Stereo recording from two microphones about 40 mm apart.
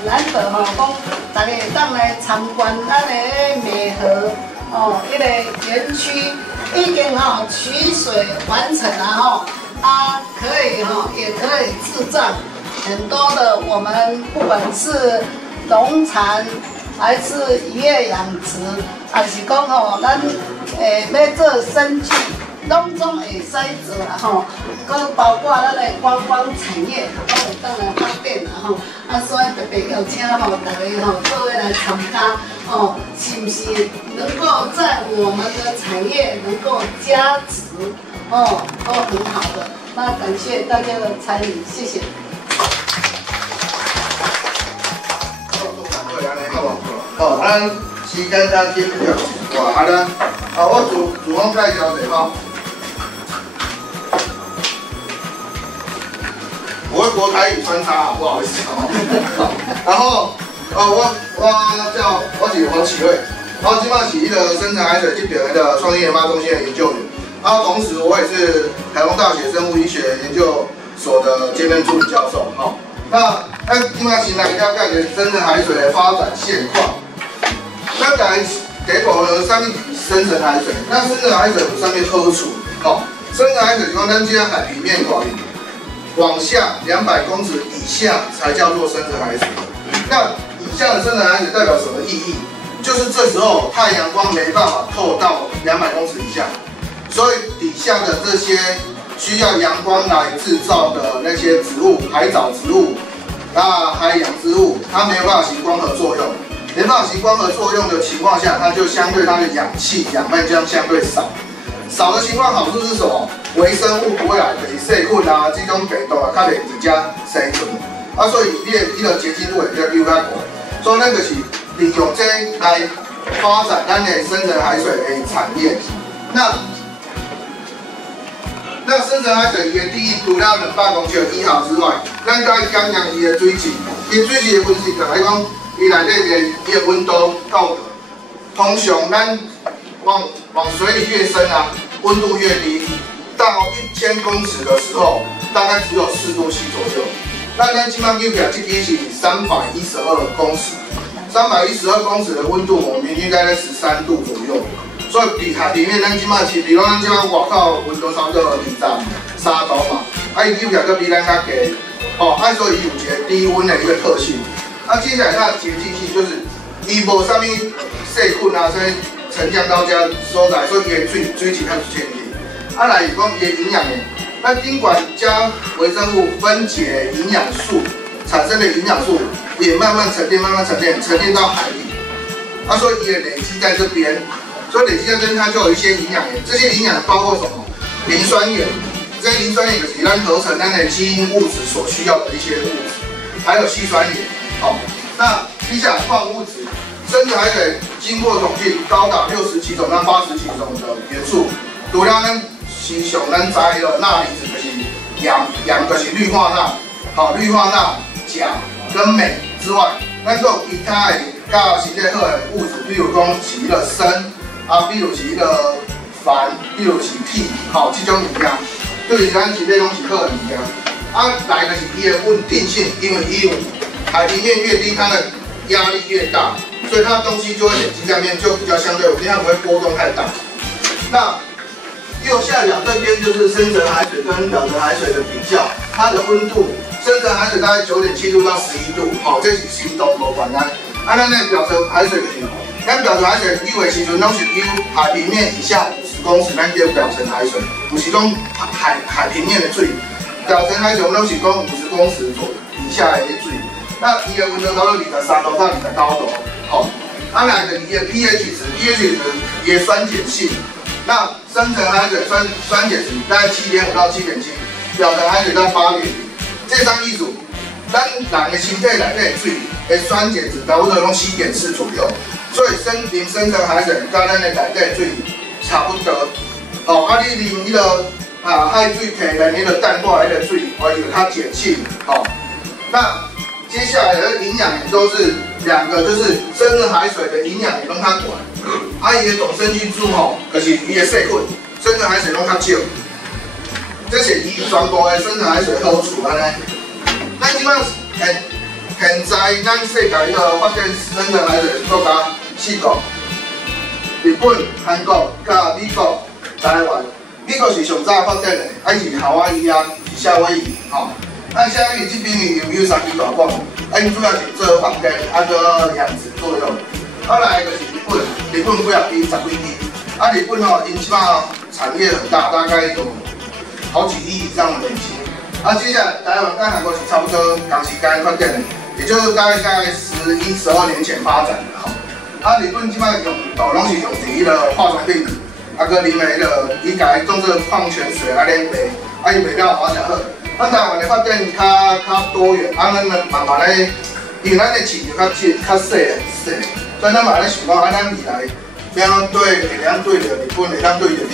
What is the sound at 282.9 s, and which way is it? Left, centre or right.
Music, centre.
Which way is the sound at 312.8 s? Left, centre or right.
Centre.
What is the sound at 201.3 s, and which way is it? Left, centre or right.
A woman's voice, centre.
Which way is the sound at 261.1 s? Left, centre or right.
Centre.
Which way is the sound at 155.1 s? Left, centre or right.
Centre.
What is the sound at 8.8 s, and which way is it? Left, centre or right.
A woman's voice, right.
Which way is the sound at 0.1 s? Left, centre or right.
Right.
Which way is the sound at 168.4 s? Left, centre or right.
Centre.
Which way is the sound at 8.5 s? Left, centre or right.
Right.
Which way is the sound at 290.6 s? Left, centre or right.
Centre.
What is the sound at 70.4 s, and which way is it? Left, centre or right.
Speech, centre.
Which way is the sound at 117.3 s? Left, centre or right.
Centre.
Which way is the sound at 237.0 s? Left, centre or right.
Centre.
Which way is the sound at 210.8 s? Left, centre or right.
Centre.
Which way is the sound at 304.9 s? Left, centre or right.
Centre.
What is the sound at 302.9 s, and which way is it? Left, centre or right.
Music, centre.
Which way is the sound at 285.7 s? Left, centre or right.
Centre.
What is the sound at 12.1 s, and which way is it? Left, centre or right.
A woman's voice, right.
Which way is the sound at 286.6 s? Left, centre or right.
Centre.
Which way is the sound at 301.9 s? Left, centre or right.
Centre.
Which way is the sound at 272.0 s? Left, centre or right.
Centre.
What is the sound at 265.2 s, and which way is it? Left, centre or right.
A man's voice, centre.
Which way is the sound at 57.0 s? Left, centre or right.
Centre.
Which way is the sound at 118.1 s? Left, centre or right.
Centre.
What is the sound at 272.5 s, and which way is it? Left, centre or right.
Speech, centre.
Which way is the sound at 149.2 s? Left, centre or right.
Centre.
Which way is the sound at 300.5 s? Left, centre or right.
Centre.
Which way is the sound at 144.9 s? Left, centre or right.
Centre.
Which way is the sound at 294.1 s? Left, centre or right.
Centre.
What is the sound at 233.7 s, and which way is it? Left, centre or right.
Speech, centre.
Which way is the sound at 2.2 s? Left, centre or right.
Right.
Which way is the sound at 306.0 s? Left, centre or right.
Centre.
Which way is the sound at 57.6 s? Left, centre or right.
Centre.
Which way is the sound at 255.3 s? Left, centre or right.
Centre.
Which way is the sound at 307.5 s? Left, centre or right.
Centre.